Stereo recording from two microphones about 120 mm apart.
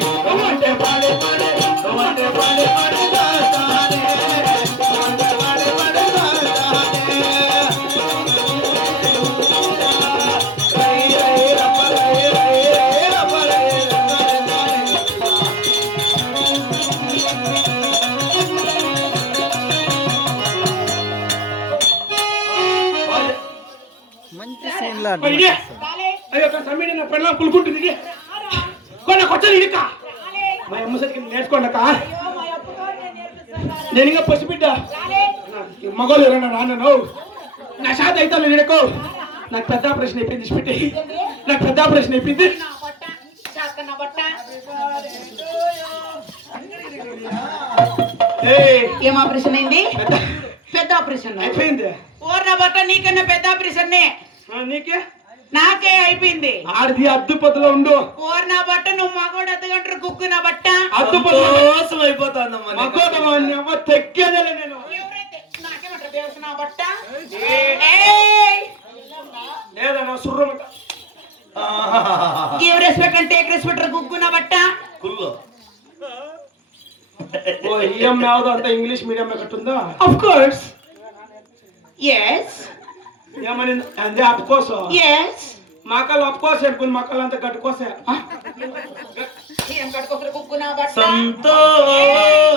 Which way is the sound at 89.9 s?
50° left (ahead or behind).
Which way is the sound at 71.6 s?
50° left (ahead or behind).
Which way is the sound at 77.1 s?
55° left (ahead or behind).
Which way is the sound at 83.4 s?
50° left (ahead or behind).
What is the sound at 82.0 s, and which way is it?
Speech, 55° left (ahead or behind).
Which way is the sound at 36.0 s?
55° left (ahead or behind).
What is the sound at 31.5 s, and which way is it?
Speech, 20° right (ahead or behind).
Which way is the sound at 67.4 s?
50° left (ahead or behind).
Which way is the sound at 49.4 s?
45° left (ahead or behind).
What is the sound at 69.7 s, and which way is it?
Speech, 55° left (ahead or behind).